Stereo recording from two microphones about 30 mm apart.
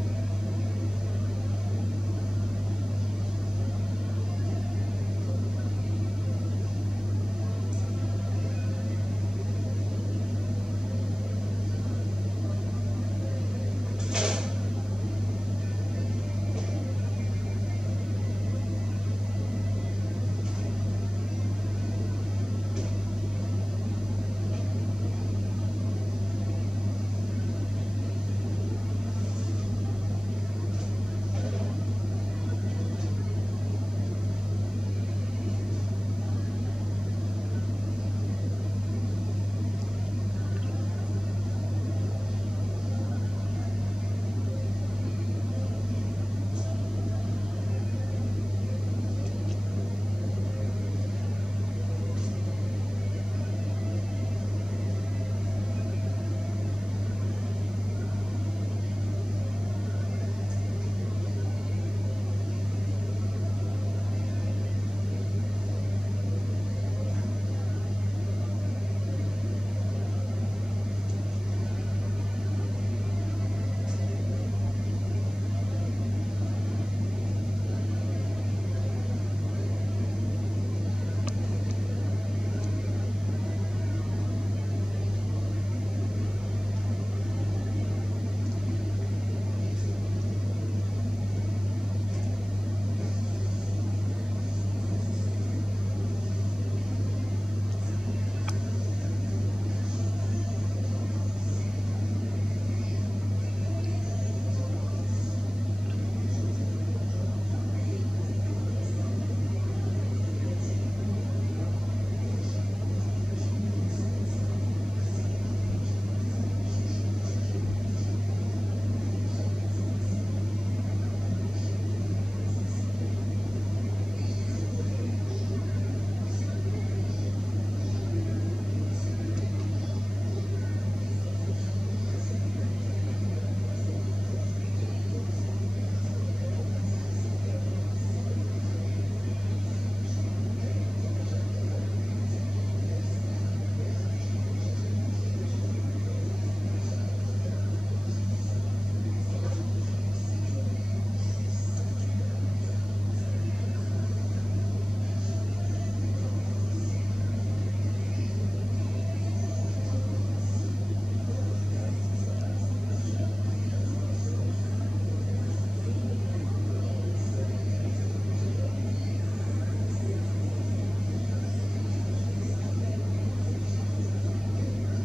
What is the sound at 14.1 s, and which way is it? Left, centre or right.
Drawer open or close, right.